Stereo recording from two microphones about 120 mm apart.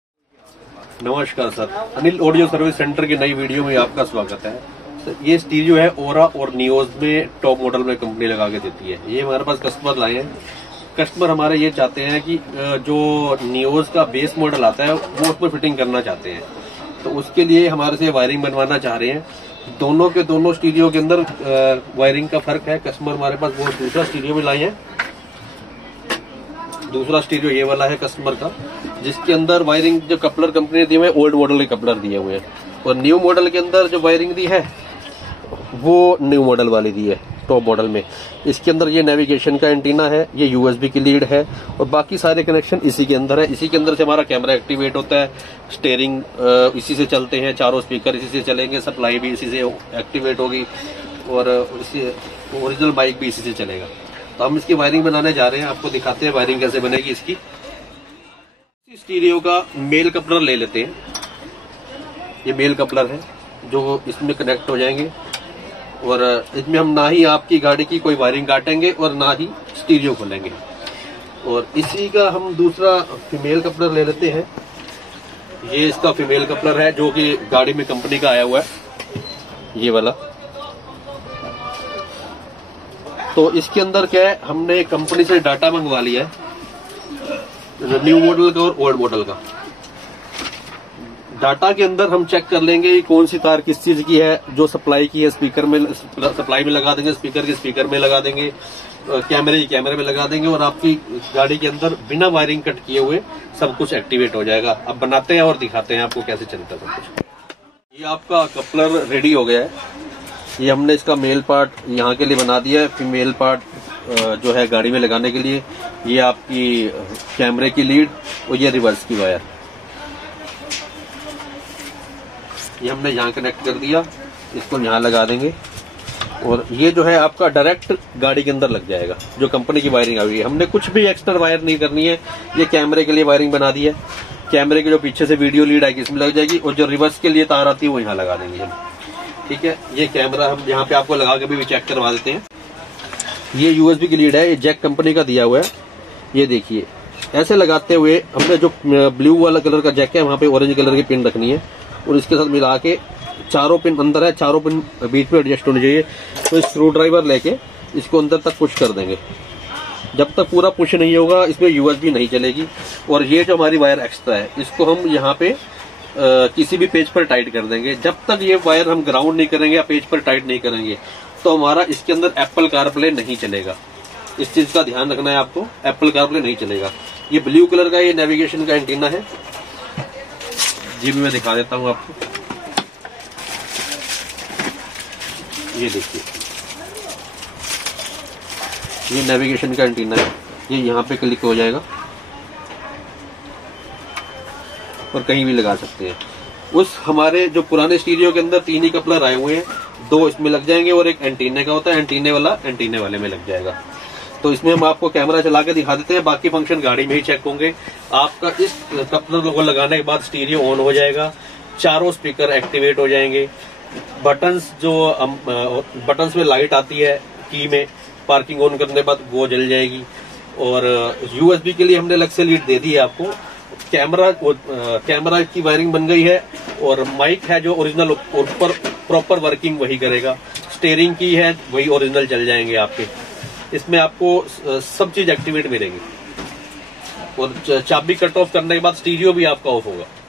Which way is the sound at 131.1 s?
25° left (ahead or behind).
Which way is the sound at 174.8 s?
10° right (ahead or behind).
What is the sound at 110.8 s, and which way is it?
A man's voice, 20° left (ahead or behind).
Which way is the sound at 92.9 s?
10° left (ahead or behind).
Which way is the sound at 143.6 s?
45° left (ahead or behind).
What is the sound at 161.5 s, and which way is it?
Speech, 15° left (ahead or behind).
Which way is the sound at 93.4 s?
25° left (ahead or behind).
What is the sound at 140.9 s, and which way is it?
A man's voice, 15° right (ahead or behind).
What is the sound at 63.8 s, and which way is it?
Speech, 15° right (ahead or behind).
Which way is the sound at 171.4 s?
5° right (ahead or behind).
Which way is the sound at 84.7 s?
Centre (ahead or behind).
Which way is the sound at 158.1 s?
25° left (ahead or behind).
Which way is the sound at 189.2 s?
5° right (ahead or behind).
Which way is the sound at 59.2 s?
10° right (ahead or behind).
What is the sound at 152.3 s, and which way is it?
Speech, 45° left (ahead or behind).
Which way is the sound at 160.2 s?
30° left (ahead or behind).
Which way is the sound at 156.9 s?
15° left (ahead or behind).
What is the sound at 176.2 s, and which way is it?
Speech, 15° right (ahead or behind).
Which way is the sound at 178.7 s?
5° right (ahead or behind).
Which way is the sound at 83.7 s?
15° left (ahead or behind).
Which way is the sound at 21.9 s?
10° right (ahead or behind).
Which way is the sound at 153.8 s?
35° left (ahead or behind).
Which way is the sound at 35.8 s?
25° left (ahead or behind).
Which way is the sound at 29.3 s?
5° right (ahead or behind).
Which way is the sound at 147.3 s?
30° left (ahead or behind).